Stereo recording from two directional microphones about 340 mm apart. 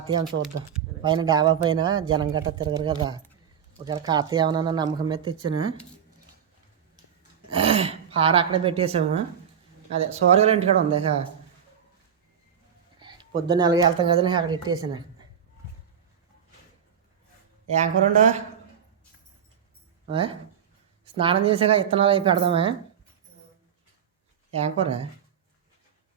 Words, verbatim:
కార్తీయం చూద్దాం. పైన డాబా పైన జనం గట్ట తిరగరు కదా, ఒకవేళ కార్తీయ ఏమన్నా నమ్మకం మీద తెచ్చాను. పార అక్కడే పెట్టేసాము. అదే సోరగాల ఇంటికాడ ఉంది. ఇక పొద్దున్న ఎలాగ వెళ్తాం కదా, నేను అక్కడ పెట్టేసాను. ఏంకరండు స్నానం చేసాక ఇత్తనాలు అవి పెడదామా? ఏంకూర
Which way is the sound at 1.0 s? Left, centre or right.
Centre.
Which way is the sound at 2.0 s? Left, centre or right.
Centre.